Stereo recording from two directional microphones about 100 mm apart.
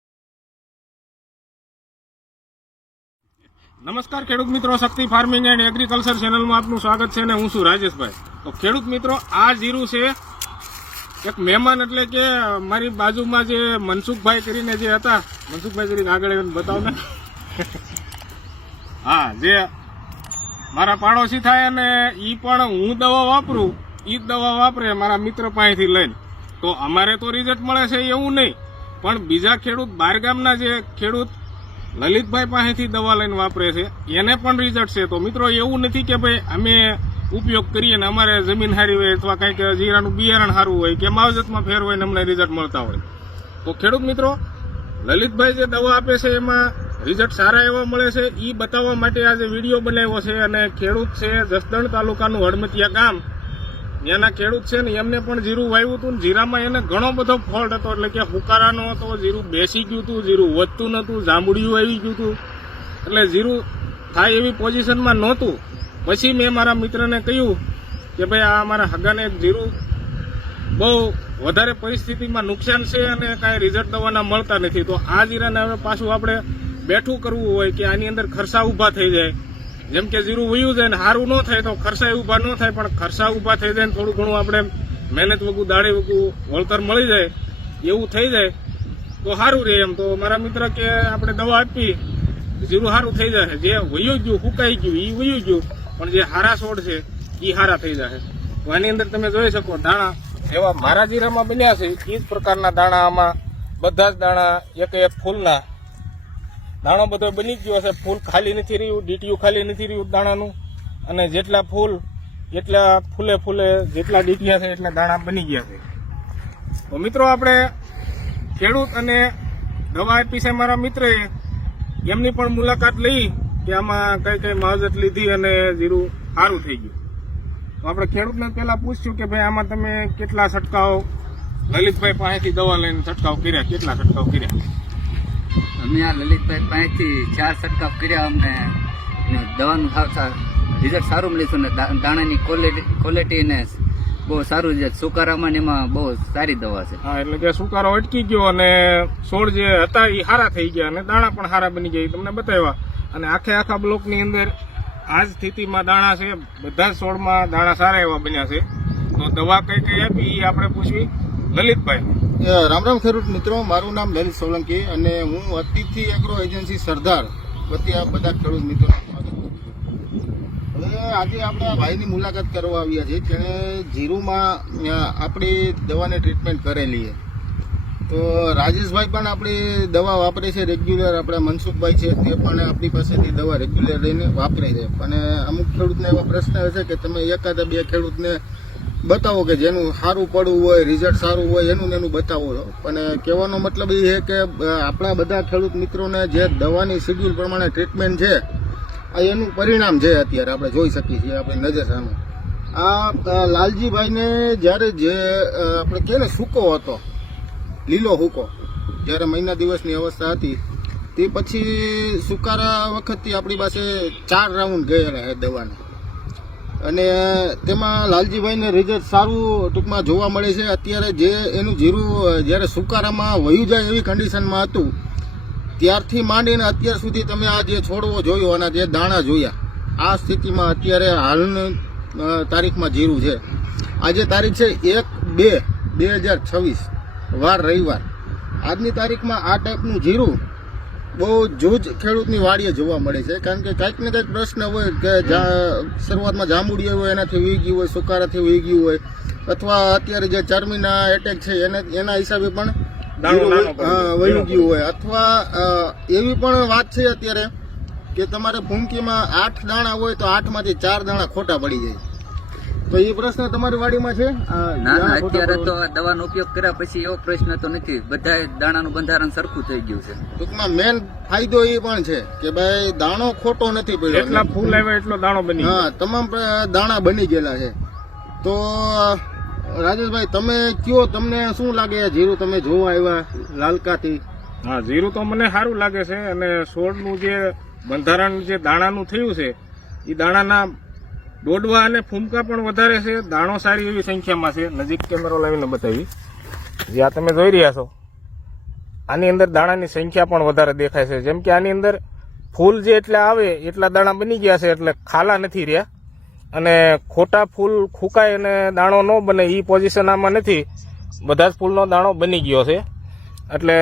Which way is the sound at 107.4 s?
90° left.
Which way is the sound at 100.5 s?
50° left (ahead or behind).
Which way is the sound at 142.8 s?
30° right (ahead or behind).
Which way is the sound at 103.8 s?
70° left (ahead or behind).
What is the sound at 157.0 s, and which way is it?
Speech, 35° right (ahead or behind).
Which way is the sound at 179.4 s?
40° right (ahead or behind).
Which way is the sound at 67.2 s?
15° right (ahead or behind).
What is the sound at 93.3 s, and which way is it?
Speech, 10° right (ahead or behind).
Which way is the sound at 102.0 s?
50° left (ahead or behind).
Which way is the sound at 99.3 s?
15° right (ahead or behind).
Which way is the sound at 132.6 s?
15° left (ahead or behind).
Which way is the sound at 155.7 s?
90° right.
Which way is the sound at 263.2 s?
30° right (ahead or behind).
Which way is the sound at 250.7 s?
45° right (ahead or behind).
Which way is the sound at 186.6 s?
40° right (ahead or behind).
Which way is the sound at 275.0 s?
15° right (ahead or behind).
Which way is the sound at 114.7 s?
55° left (ahead or behind).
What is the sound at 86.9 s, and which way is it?
A man's voice, 15° right (ahead or behind).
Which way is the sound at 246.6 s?
Centre (ahead or behind).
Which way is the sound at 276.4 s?
35° right (ahead or behind).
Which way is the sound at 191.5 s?
40° right (ahead or behind).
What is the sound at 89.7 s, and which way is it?
Speech, 5° right (ahead or behind).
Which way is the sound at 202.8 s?
30° right (ahead or behind).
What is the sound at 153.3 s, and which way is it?
Speech, 15° left (ahead or behind).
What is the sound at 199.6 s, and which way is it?
Speech, 40° right (ahead or behind).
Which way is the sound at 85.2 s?
15° right (ahead or behind).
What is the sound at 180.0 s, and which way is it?
Speech, 40° right (ahead or behind).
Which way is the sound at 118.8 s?
25° left (ahead or behind).